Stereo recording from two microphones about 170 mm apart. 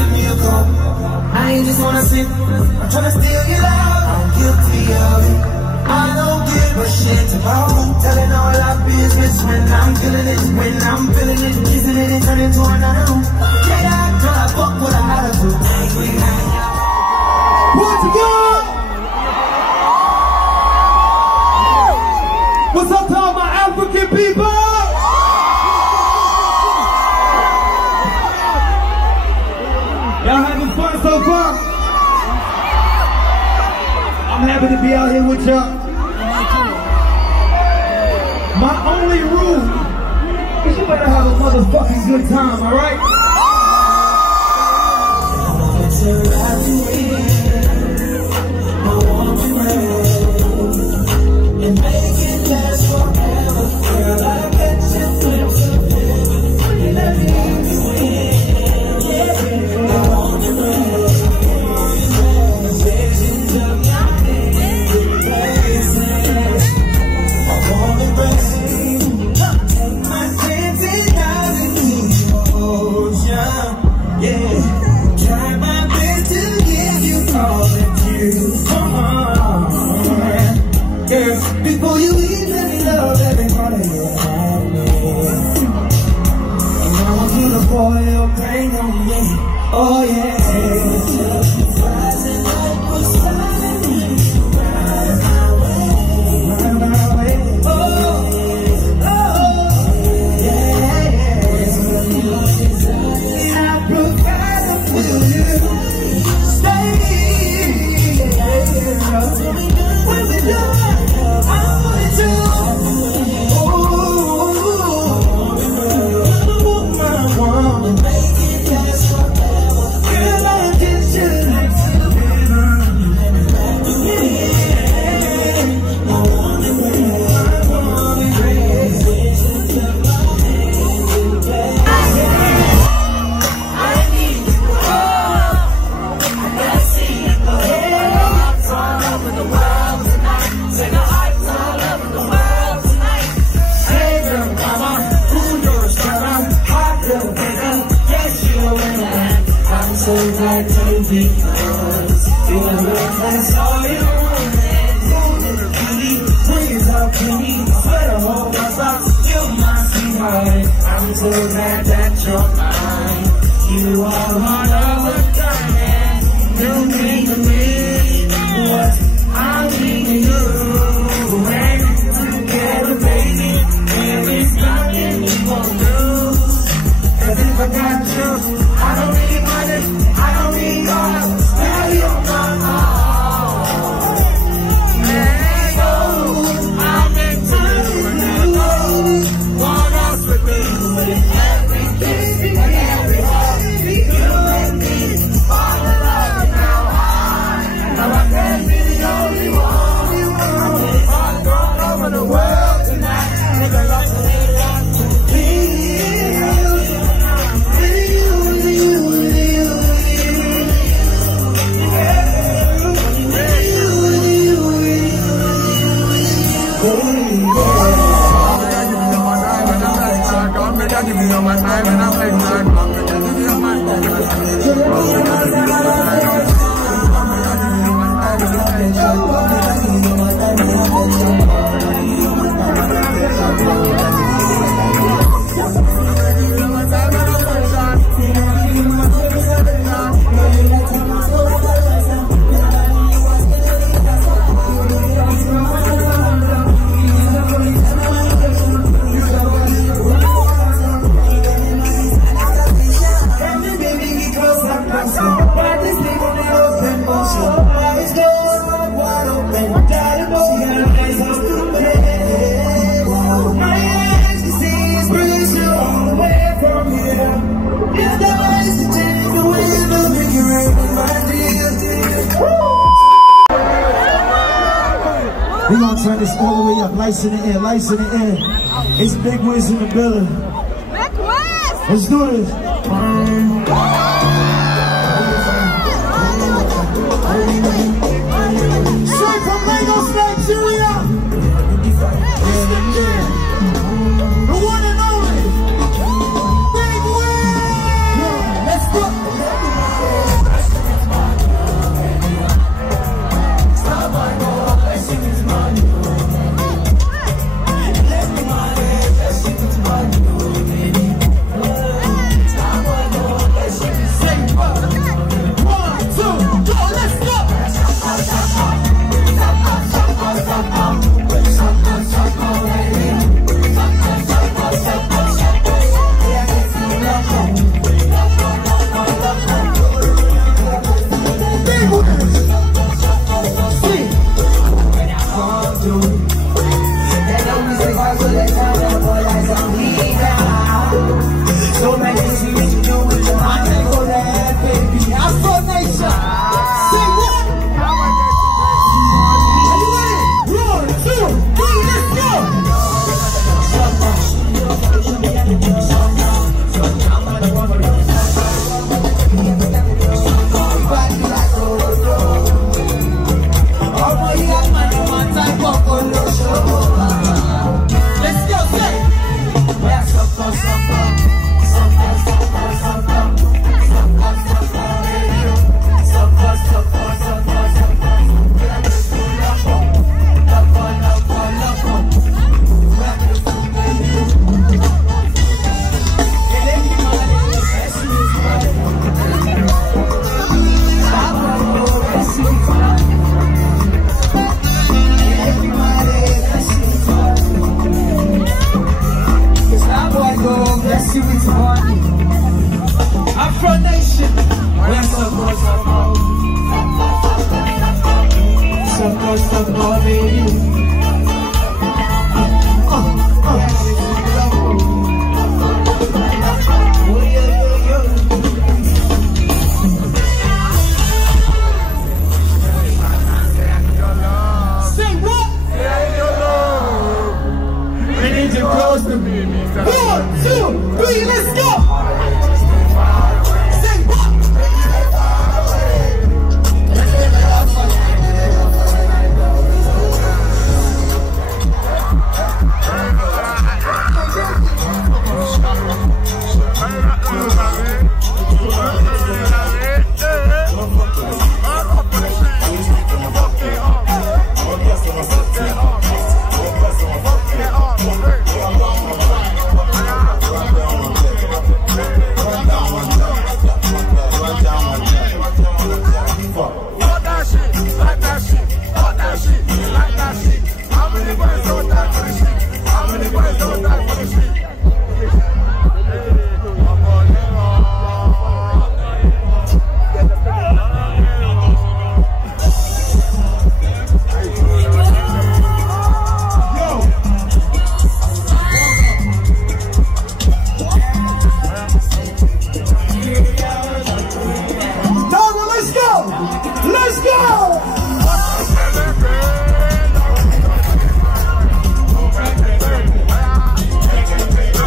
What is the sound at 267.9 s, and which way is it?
Music, 35° right (ahead or behind).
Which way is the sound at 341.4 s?
25° right (ahead or behind).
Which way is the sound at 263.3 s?
45° right (ahead or behind).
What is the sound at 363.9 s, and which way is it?
Music, 30° right (ahead or behind).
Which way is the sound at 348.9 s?
15° right (ahead or behind).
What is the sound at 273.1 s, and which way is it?
Beep, centre (ahead or behind).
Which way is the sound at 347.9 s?
5° right (ahead or behind).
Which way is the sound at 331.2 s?
25° right (ahead or behind).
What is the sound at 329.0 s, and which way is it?
Music, 30° right (ahead or behind).